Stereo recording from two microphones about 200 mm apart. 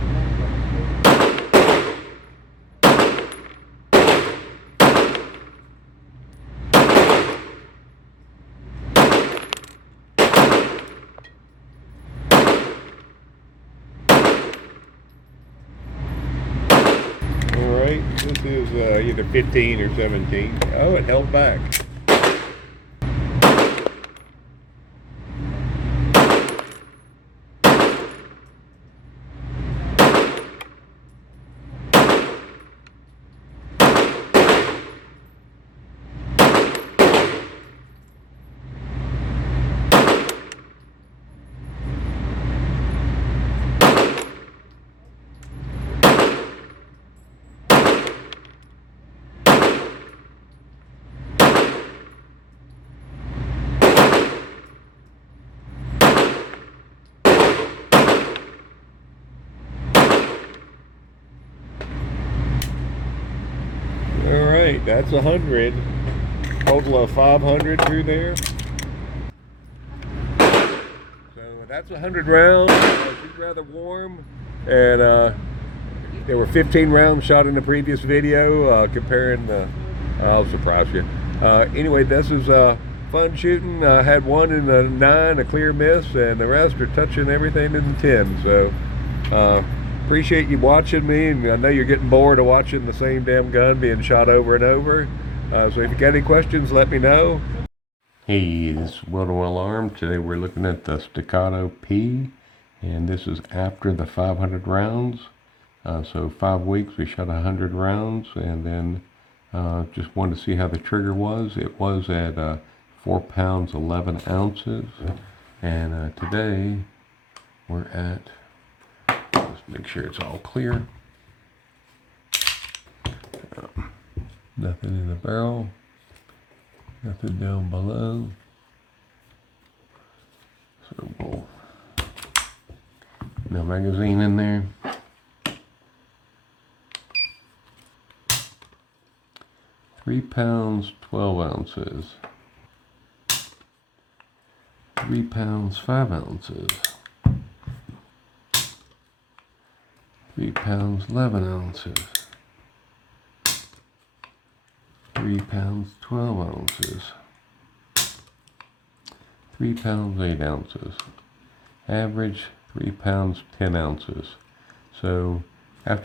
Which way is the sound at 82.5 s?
55° left (ahead or behind).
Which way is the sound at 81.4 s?
60° left (ahead or behind).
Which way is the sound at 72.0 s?
60° left (ahead or behind).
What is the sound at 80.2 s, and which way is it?
Speech, 45° left (ahead or behind).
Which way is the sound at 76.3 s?
55° left (ahead or behind).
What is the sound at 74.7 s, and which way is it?
Speech, 65° left (ahead or behind).